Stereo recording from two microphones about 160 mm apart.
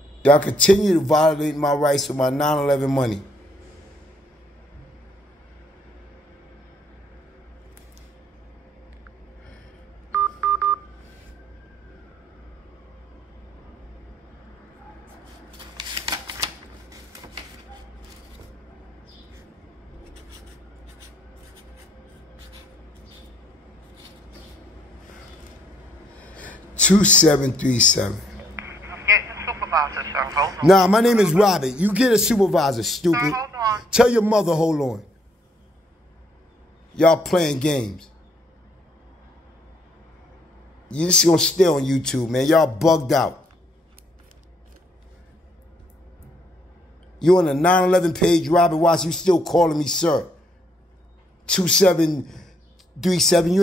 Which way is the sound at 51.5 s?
5° left (ahead or behind).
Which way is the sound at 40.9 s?
5° left (ahead or behind).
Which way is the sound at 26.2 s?
10° left (ahead or behind).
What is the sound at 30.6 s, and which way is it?
A man's voice, centre (ahead or behind).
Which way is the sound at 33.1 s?
20° right (ahead or behind).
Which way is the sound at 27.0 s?
5° left (ahead or behind).